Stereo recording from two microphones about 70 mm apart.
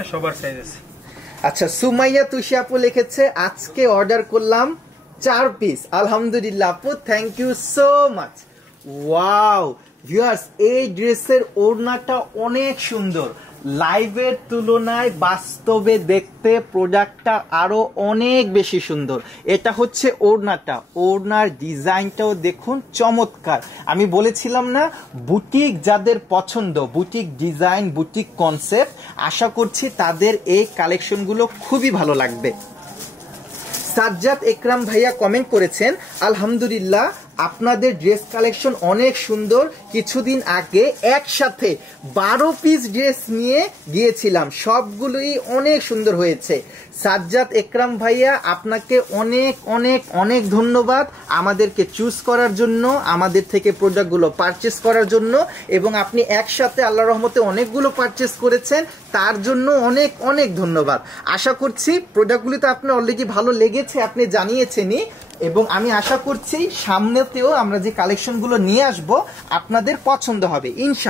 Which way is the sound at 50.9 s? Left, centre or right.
Centre.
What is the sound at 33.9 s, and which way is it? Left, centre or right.
A woman's voice, right.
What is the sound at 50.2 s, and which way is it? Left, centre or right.
Speech, centre.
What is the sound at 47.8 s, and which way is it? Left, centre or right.
Speech, left.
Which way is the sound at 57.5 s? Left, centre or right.
Right.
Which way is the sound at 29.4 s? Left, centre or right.
Left.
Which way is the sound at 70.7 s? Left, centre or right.
Left.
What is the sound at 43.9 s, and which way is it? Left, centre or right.
Speech, left.